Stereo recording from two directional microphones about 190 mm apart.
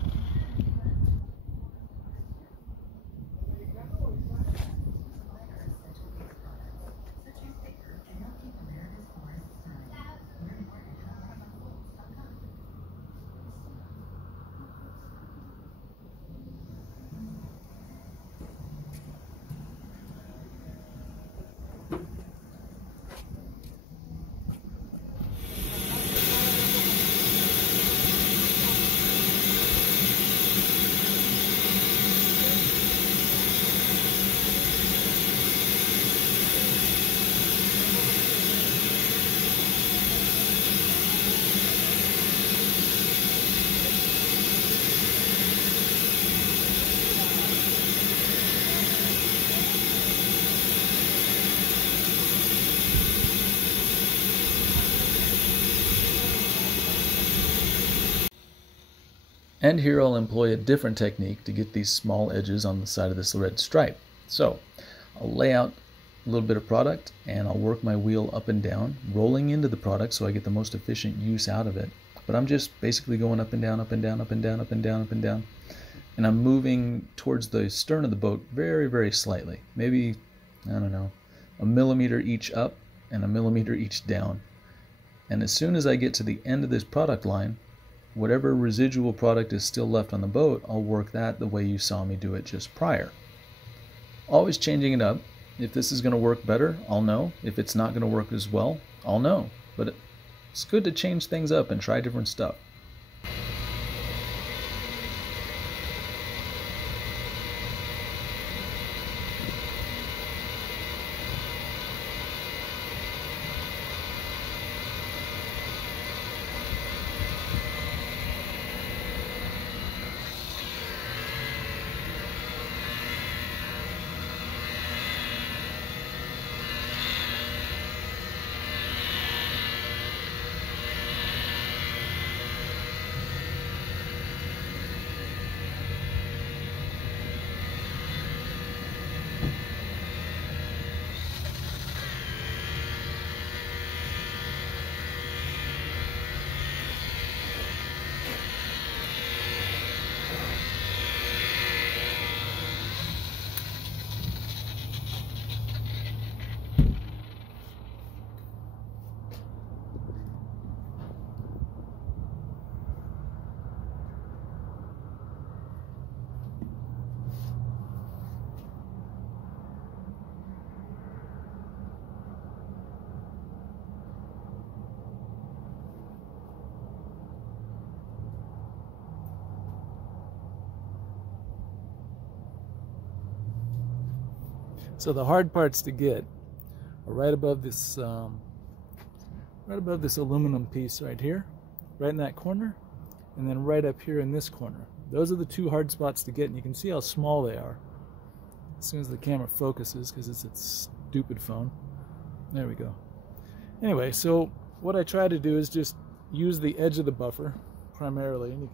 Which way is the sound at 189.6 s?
15° right (ahead or behind).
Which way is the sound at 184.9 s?
15° right (ahead or behind).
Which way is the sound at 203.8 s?
10° right (ahead or behind).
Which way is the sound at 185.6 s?
15° right (ahead or behind).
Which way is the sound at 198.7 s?
15° right (ahead or behind).